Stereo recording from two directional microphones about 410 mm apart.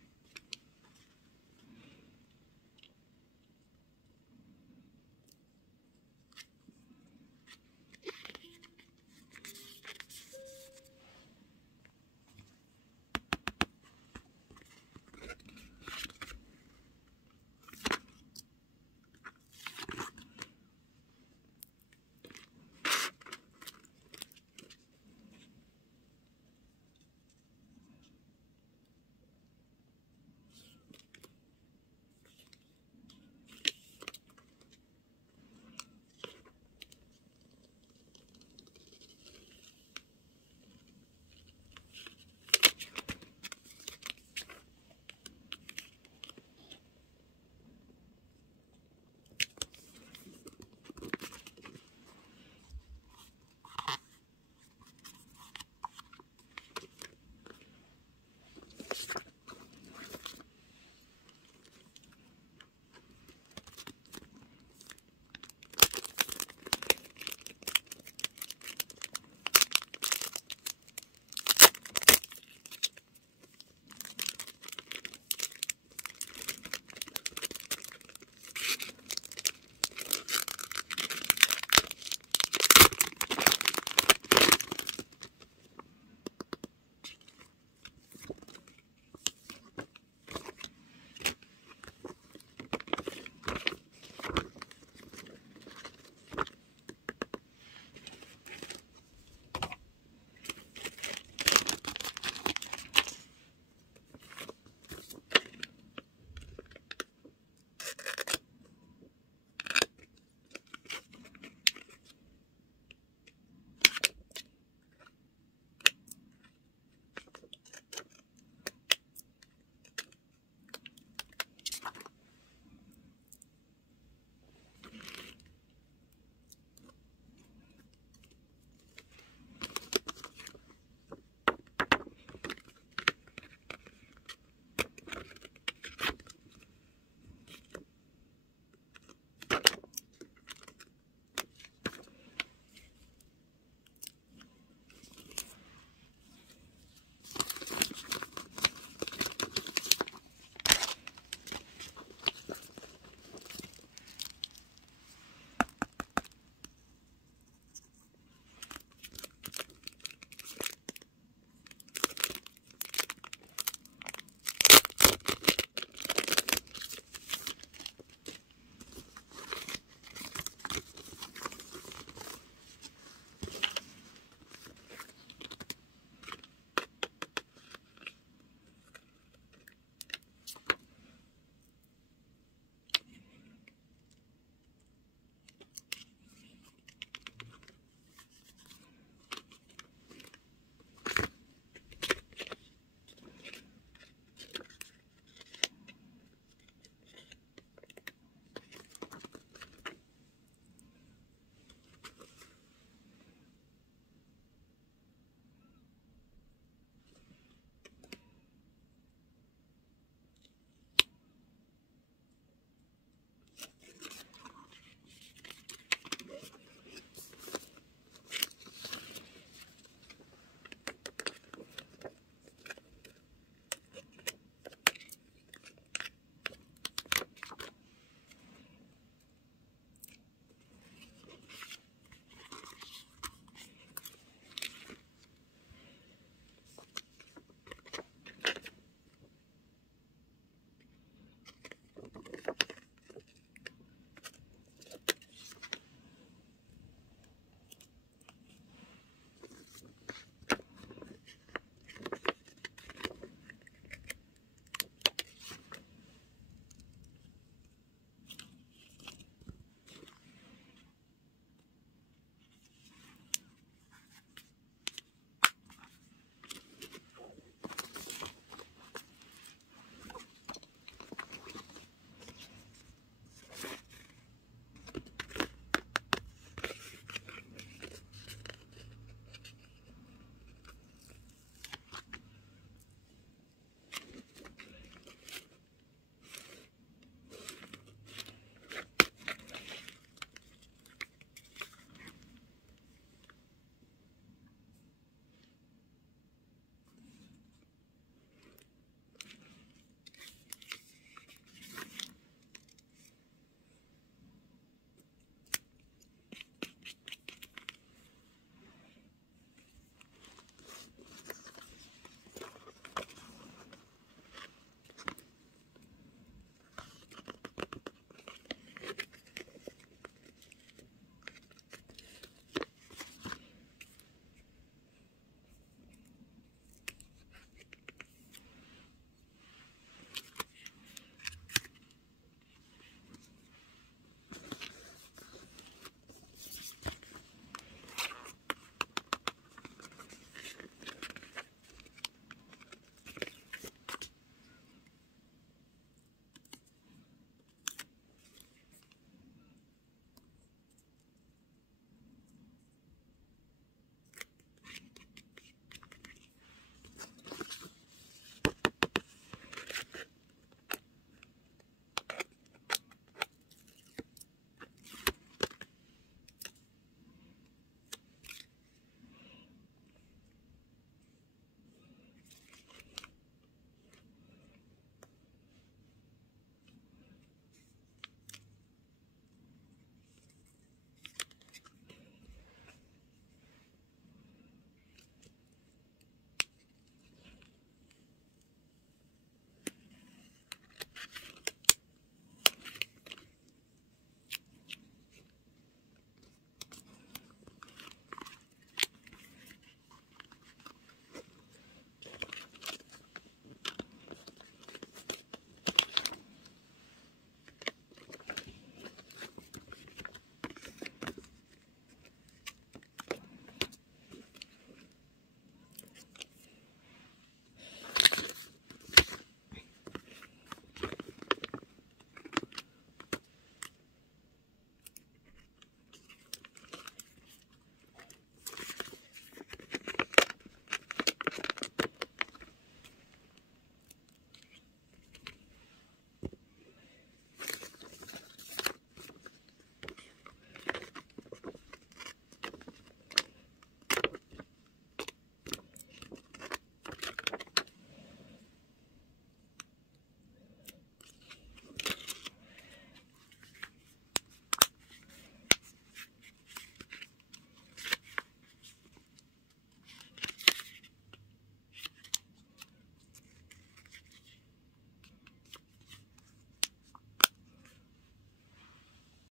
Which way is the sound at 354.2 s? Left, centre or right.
Centre.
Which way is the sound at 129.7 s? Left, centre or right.
Centre.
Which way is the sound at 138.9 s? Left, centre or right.
Centre.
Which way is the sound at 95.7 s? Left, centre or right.
Centre.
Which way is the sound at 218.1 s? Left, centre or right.
Centre.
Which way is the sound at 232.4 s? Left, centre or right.
Centre.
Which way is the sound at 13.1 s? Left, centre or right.
Centre.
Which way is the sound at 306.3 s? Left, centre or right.
Centre.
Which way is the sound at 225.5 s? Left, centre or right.
Centre.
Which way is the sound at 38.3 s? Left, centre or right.
Centre.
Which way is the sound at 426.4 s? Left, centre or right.
Centre.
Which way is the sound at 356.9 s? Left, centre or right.
Centre.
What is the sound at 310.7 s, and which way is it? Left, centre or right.
Zipper, centre.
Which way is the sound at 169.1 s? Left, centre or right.
Centre.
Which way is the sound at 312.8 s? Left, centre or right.
Centre.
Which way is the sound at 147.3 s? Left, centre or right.
Centre.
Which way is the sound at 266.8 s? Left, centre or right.
Centre.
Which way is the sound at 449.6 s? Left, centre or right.
Centre.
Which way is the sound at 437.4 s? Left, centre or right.
Centre.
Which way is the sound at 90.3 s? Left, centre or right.
Centre.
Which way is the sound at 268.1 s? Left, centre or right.
Centre.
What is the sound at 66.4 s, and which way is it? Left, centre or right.
Crumpling, centre.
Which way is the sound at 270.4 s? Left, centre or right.
Centre.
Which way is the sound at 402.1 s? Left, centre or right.
Centre.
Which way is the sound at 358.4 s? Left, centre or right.
Centre.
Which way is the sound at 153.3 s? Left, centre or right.
Centre.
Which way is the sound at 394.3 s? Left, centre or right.
Centre.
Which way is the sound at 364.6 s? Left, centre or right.
Centre.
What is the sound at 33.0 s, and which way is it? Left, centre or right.
Scissors, centre.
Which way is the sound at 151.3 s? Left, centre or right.
Centre.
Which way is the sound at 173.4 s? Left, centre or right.
Centre.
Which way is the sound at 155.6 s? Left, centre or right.
Centre.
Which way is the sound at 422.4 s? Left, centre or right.
Centre.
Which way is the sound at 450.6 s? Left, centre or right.
Centre.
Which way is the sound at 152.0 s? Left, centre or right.
Centre.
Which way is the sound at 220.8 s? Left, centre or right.
Centre.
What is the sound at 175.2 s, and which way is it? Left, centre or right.
Typing, centre.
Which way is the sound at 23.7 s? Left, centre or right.
Centre.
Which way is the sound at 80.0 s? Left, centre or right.
Centre.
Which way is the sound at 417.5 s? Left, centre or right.
Centre.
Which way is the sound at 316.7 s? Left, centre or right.
Centre.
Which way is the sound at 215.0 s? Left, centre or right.
Centre.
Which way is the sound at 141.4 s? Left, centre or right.
Centre.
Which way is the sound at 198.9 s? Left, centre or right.
Centre.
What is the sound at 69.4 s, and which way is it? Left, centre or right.
Crumpling, centre.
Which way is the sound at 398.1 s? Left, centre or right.
Centre.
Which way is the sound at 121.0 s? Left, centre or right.
Centre.